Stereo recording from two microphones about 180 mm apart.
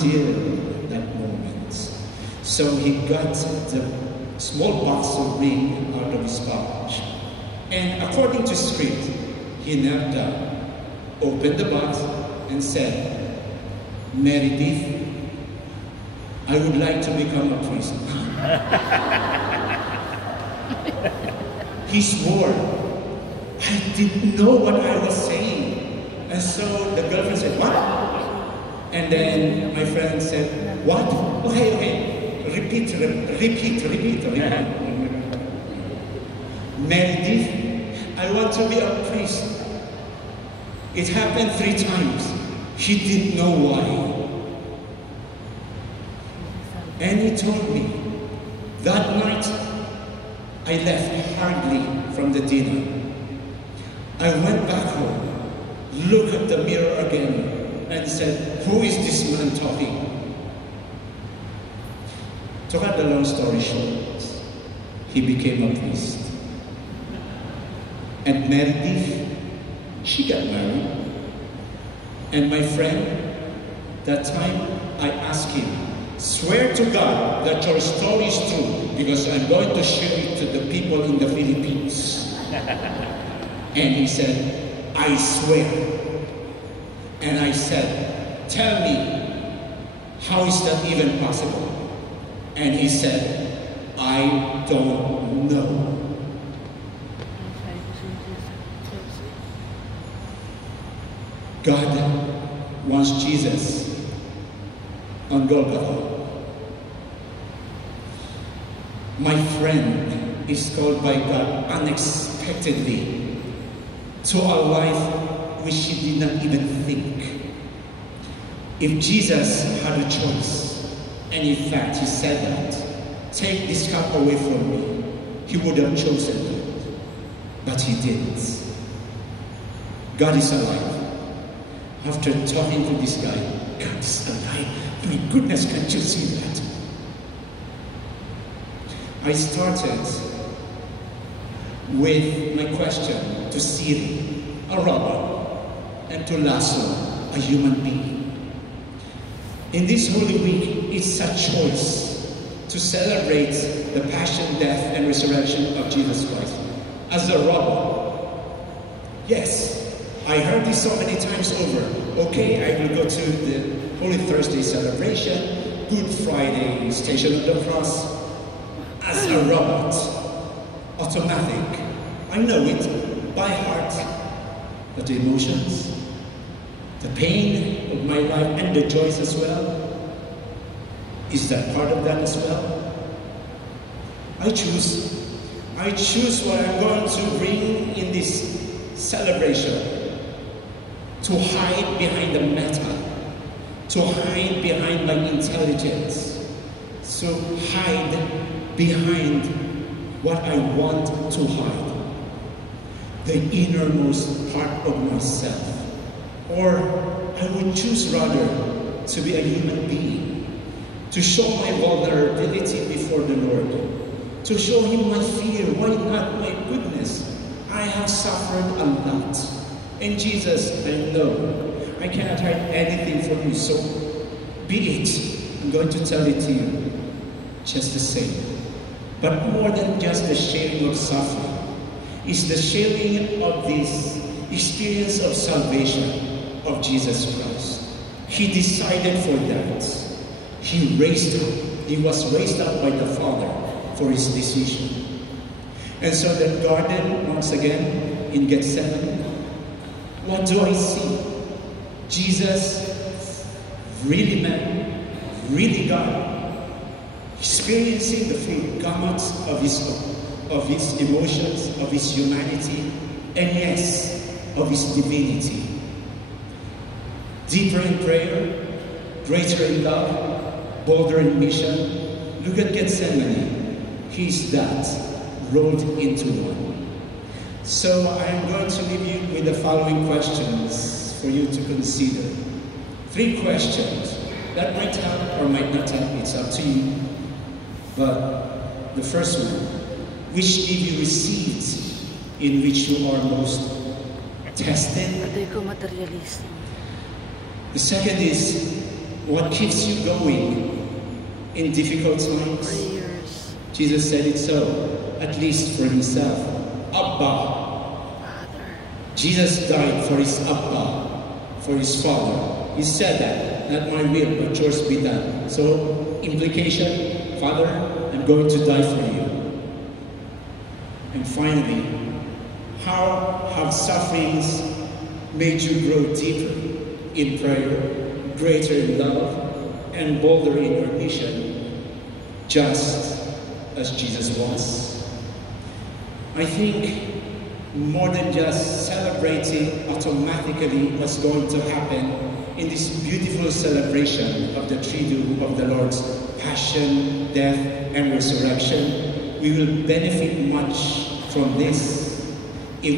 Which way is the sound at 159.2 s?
70° right (ahead or behind).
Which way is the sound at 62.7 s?
70° right (ahead or behind).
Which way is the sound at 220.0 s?
70° right (ahead or behind).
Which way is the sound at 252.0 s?
70° right (ahead or behind).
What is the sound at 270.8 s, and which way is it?
A man's voice, 70° right (ahead or behind).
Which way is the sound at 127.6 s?
70° right (ahead or behind).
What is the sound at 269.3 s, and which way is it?
A man's voice, 70° right (ahead or behind).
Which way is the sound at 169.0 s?
70° right (ahead or behind).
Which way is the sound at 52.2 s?
75° right (ahead or behind).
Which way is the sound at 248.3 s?
70° right (ahead or behind).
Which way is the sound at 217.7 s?
70° right (ahead or behind).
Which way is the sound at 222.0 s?
70° right (ahead or behind).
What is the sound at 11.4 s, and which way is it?
Speech, 70° right (ahead or behind).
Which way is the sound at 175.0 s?
70° right (ahead or behind).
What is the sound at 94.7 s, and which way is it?
A man's voice, 70° right (ahead or behind).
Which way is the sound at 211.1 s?
70° right (ahead or behind).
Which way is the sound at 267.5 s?
70° right (ahead or behind).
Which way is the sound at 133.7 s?
70° right (ahead or behind).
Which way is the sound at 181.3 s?
70° right (ahead or behind).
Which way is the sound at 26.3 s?
70° right (ahead or behind).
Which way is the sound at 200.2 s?
70° right (ahead or behind).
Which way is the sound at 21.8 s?
70° right (ahead or behind).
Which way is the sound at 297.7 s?
70° right (ahead or behind).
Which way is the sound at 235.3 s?
70° right (ahead or behind).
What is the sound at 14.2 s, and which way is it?
Speech, 70° right (ahead or behind).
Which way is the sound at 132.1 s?
70° right (ahead or behind).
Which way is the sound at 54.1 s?
70° right (ahead or behind).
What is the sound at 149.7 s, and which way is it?
A man's voice, 70° right (ahead or behind).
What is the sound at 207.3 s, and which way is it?
A man's voice, 70° right (ahead or behind).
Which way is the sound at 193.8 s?
70° right (ahead or behind).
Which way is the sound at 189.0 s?
70° right (ahead or behind).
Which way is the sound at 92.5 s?
70° right (ahead or behind).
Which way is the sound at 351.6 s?
70° right (ahead or behind).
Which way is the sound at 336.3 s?
65° right (ahead or behind).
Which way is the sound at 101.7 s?
70° right (ahead or behind).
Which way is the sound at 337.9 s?
65° right (ahead or behind).